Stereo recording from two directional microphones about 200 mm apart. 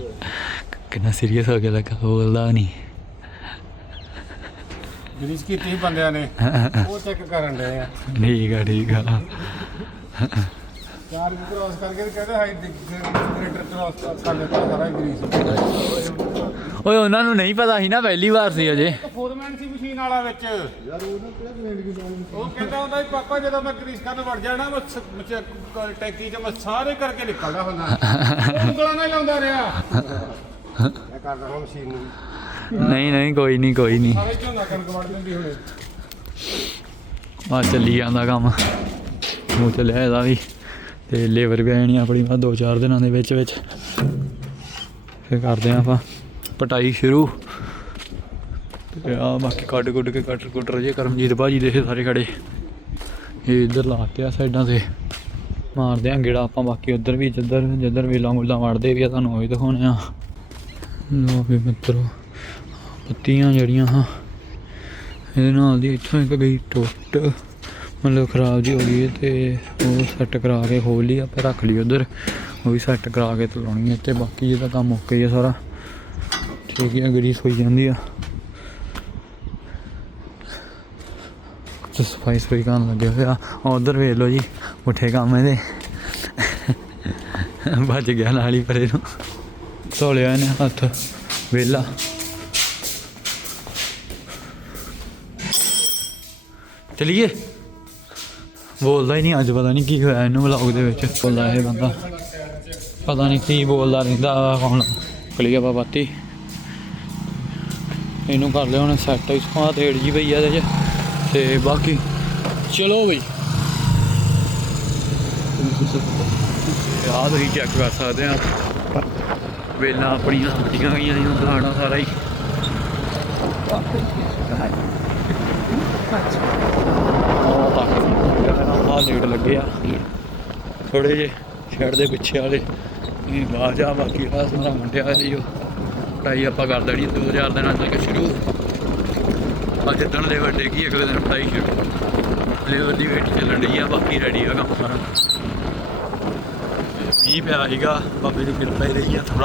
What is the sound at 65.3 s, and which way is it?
Speech, 5° right (ahead or behind).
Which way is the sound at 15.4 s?
20° right (ahead or behind).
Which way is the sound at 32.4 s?
10° right (ahead or behind).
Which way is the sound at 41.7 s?
30° right (ahead or behind).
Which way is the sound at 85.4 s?
15° right (ahead or behind).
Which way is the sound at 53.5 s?
20° right (ahead or behind).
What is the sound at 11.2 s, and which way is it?
Speech, 30° right (ahead or behind).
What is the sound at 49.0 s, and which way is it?
A man's voice, 10° right (ahead or behind).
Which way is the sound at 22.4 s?
5° right (ahead or behind).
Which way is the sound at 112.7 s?
45° right (ahead or behind).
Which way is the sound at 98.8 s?
5° right (ahead or behind).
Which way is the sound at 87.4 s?
5° right (ahead or behind).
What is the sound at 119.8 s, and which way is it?
Speech, 15° right (ahead or behind).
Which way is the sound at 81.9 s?
25° right (ahead or behind).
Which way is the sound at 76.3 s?
25° right (ahead or behind).